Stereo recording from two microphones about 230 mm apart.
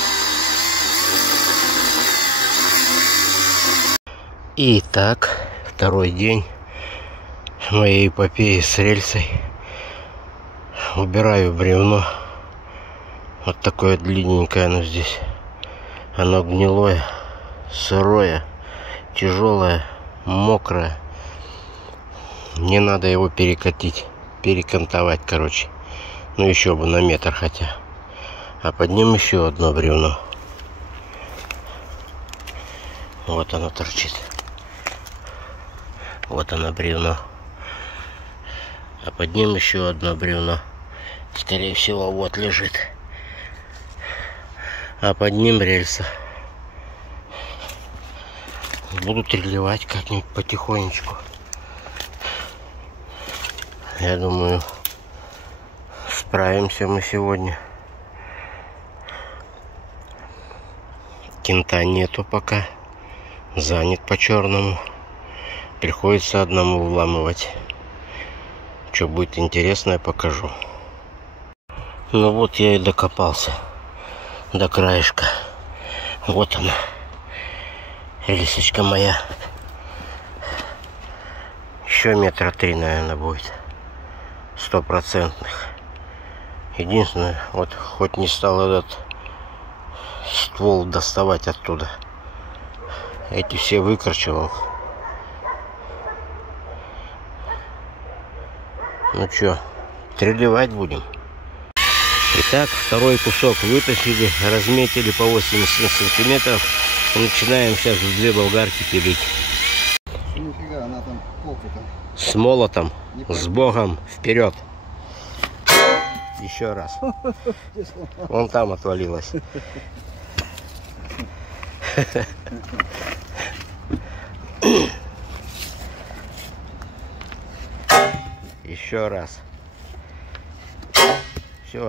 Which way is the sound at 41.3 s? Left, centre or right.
Left.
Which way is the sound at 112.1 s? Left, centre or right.
Centre.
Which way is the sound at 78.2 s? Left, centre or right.
Centre.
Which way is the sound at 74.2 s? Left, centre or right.
Centre.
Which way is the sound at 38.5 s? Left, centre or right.
Left.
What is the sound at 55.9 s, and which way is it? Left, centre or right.
Speech, centre.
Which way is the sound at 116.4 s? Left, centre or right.
Centre.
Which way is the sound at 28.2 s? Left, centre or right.
Centre.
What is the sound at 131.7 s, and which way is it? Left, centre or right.
Speech, centre.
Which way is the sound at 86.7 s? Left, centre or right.
Centre.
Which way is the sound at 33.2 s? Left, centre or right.
Centre.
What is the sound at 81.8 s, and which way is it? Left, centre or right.
Speech, centre.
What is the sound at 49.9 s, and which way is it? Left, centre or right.
Speech, centre.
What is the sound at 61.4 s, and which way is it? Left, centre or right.
Speech, centre.